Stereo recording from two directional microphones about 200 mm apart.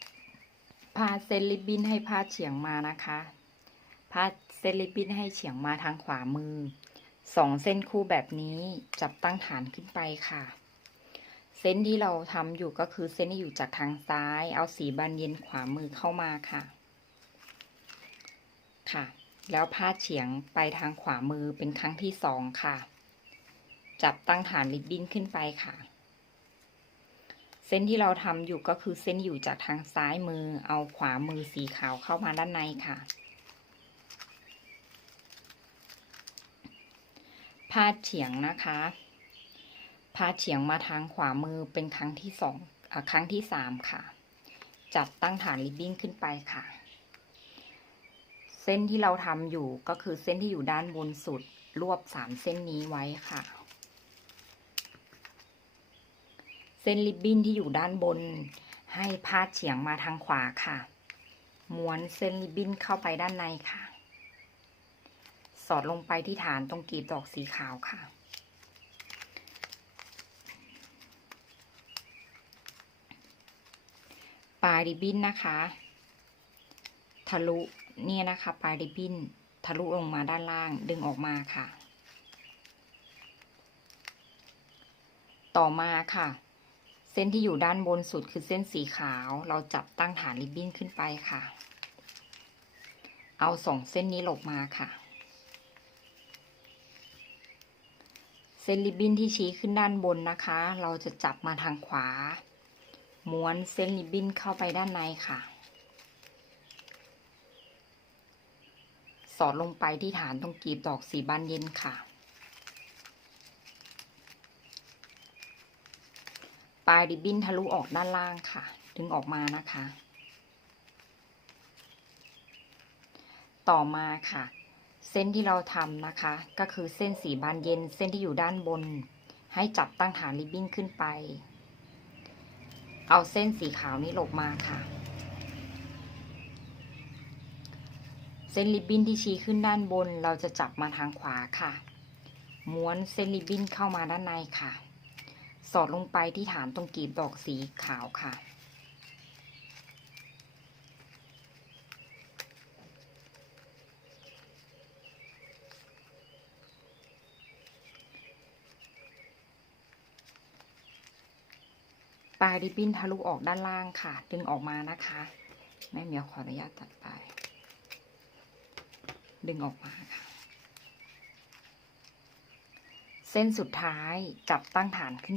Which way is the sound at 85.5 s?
20° left (ahead or behind).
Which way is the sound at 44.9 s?
25° left (ahead or behind).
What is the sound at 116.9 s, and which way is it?
A woman's voice, 20° left (ahead or behind).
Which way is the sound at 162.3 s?
15° left (ahead or behind).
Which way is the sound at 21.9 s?
20° left (ahead or behind).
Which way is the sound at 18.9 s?
25° left (ahead or behind).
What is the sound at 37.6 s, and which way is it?
A woman's voice, 25° left (ahead or behind).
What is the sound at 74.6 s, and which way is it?
A woman's voice, 25° left (ahead or behind).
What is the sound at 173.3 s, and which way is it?
A woman's voice, 15° left (ahead or behind).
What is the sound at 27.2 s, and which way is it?
A woman's voice, 25° left (ahead or behind).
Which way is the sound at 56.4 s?
25° left (ahead or behind).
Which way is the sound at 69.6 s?
5° left (ahead or behind).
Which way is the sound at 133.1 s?
20° left (ahead or behind).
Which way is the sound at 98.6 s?
25° left (ahead or behind).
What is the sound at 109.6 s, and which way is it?
A woman's voice, 20° left (ahead or behind).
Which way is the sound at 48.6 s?
15° left (ahead or behind).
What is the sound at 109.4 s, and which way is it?
Speech, 20° left (ahead or behind).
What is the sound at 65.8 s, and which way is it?
Speech, 15° left (ahead or behind).